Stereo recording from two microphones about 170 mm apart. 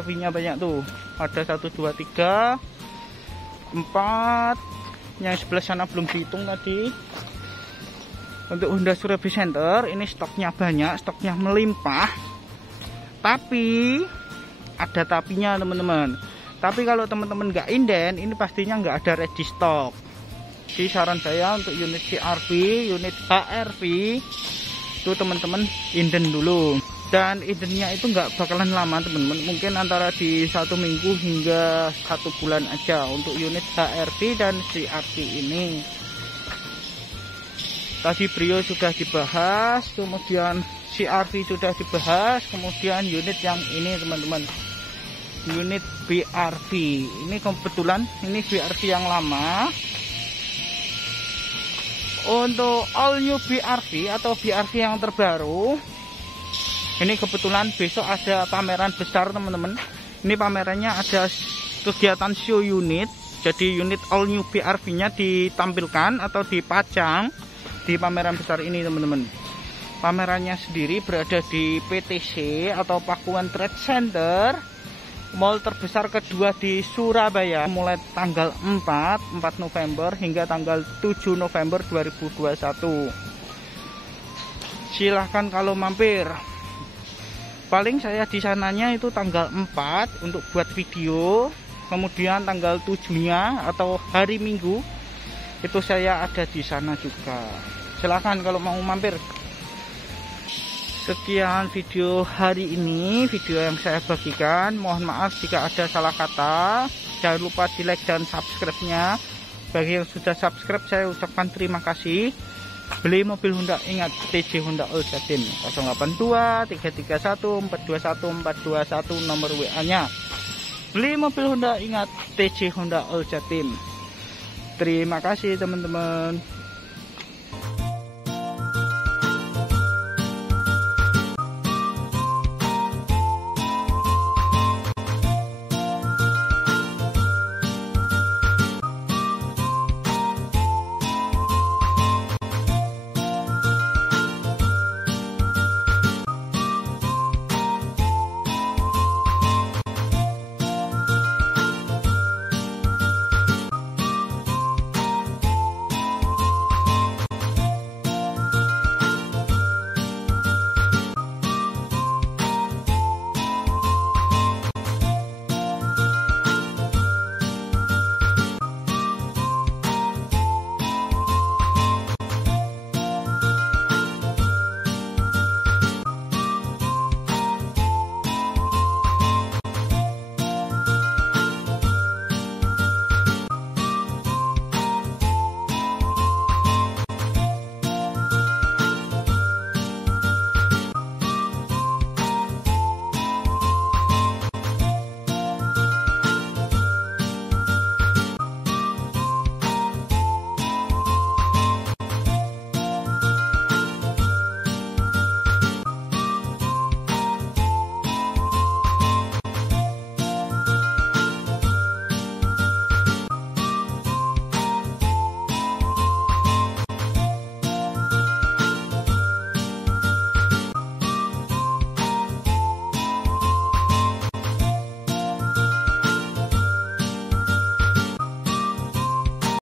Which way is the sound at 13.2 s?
Centre (ahead or behind).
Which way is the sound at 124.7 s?
Centre (ahead or behind).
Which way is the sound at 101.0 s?
Centre (ahead or behind).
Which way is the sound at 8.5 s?
5° right (ahead or behind).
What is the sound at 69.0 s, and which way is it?
A man's voice, centre (ahead or behind).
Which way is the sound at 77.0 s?
5° left (ahead or behind).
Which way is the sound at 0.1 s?
5° right (ahead or behind).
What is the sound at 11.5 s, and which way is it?
Speech, 15° right (ahead or behind).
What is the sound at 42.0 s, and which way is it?
Speech, centre (ahead or behind).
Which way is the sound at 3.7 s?
10° left (ahead or behind).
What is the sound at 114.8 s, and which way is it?
Speech, centre (ahead or behind).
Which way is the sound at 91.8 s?
5° right (ahead or behind).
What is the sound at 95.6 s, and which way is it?
Speech, centre (ahead or behind).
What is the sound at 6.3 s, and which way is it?
Speech, 35° right (ahead or behind).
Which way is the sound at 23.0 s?
Centre (ahead or behind).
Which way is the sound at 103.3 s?
Centre (ahead or behind).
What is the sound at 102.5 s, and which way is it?
Speech, 15° right (ahead or behind).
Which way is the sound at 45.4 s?
Centre (ahead or behind).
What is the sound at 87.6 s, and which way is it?
A man's voice, centre (ahead or behind).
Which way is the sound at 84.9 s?
Centre (ahead or behind).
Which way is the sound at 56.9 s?
5° left (ahead or behind).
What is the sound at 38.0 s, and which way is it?
Speech, 5° left (ahead or behind).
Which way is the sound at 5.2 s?
Centre (ahead or behind).